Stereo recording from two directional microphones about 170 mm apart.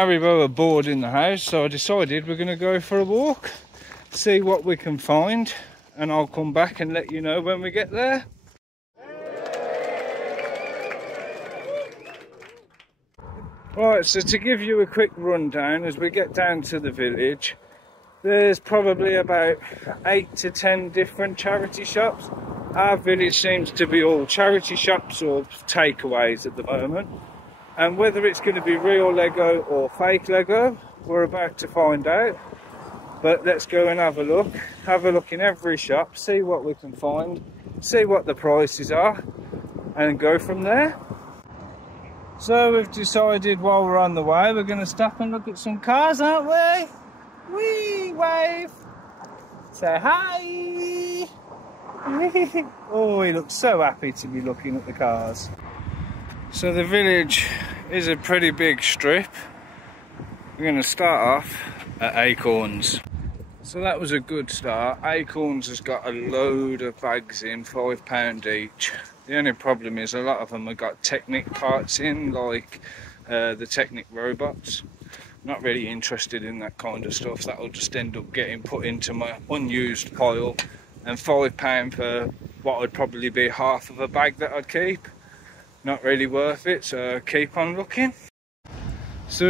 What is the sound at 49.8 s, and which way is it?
Speech, 20° right (ahead or behind).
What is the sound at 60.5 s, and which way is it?
Speech, 10° right (ahead or behind).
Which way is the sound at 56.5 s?
5° right (ahead or behind).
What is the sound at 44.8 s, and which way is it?
Speech, 10° right (ahead or behind).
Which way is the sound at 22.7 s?
15° left (ahead or behind).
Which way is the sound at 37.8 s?
10° left (ahead or behind).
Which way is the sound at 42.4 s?
20° right (ahead or behind).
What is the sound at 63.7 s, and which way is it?
Speech, 5° left (ahead or behind).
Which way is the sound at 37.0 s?
Centre (ahead or behind).